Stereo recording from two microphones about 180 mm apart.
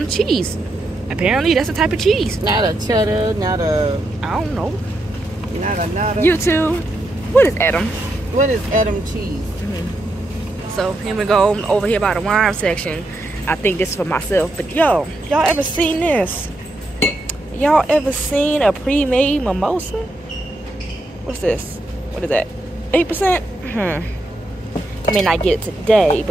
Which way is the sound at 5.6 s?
45° right (ahead or behind).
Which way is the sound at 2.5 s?
20° right (ahead or behind).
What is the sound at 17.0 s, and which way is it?
Cutlery, 10° left (ahead or behind).